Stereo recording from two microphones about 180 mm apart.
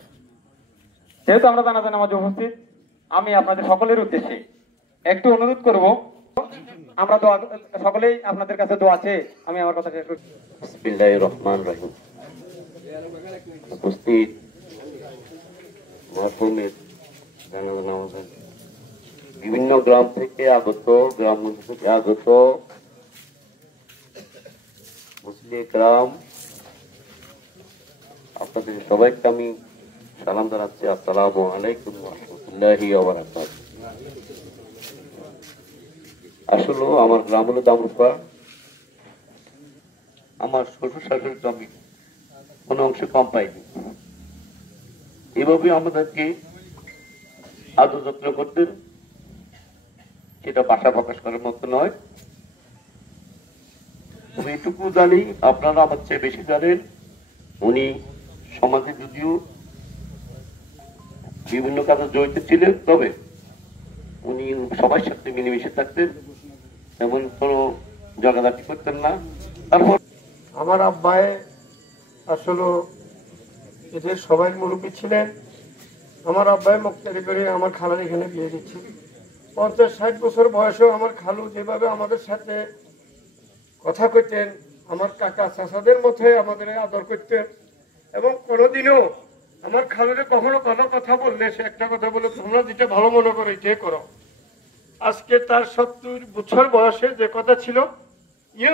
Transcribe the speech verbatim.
যেহেতু আমরা জানাজানের মাঝে উপস্থিত, আমি আপনাদের সকলের উদ্দেশ্যে একটু অনুরোধ করব, আমরা দোয়া সকলেই আপনাদের কাছে দোয়া আছে। আমি আমার কথা শেষ করছি। বিসমিল্লাহির রহমানির রহিম। উপস্থিত মরহুমের জানাজা নামাজে বিভিন্ন গ্রাম থেকে আগত, গ্রাম থেকে আগত মুসলিম গ্রাম, আপনাদের সবাইকে আমি সালাম জানাচ্ছি। আসসালামু আলাইকুম ওয়া রাহমাতুল্লাহি ওয়া বারাকাতুহু। আসলে আমার গ্রাম হলো দামরুপা। আমার শ্বশুর শাশুড়ির জমি কোনো অংশে কম পাইনি। এভাবে আমাদেরকে আদর যত্ন করতেন, সেটা ভাষা প্রকাশ করার মতো নয়। আমি এটুকু জানি, আপনারা আমার চেয়ে বেশি জানেন, উনি সমাজে যদিও বিভিন্ন কাজে জড়িত ছিলেন, তবে উনি সবার সাথে মিলেমিশে থাকতেন, এমন কোনো জগাদাটি করতেন না। তারপর আমার আব্বাই আসলে এদের সবাই মুরব্বী ছিলেন। আমার আব্বাই মুক্তারি করে আমার খালার এখানে বিয়ে দিচ্ছে। পঞ্চাশ ষাট বছর বয়সেও আমার খালু যেভাবে আমাদের সাথে কথা কইতেন, আমার কাকা চাচাদের মতোই আমাদের আদর করতেন, এবং কোনোদিনও আমার খালুরে কখনো কোনো কথা বললে সে একটা কথা বলে, তোমরা যেটা ভালো মনে করো এটাই করো। আজকে তার সত্তর বছর বয়সে যে কথা ছিল,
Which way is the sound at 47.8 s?
60° left (ahead or behind).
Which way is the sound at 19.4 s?
50° left (ahead or behind).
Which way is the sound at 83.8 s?
45° left (ahead or behind).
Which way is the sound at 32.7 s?
60° left (ahead or behind).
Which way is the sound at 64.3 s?
55° left (ahead or behind).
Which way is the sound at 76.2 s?
35° left (ahead or behind).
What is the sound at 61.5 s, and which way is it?
A man's voice, 45° left (ahead or behind).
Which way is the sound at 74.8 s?
40° left (ahead or behind).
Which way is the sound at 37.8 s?
50° left (ahead or behind).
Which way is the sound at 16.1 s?
50° left (ahead or behind).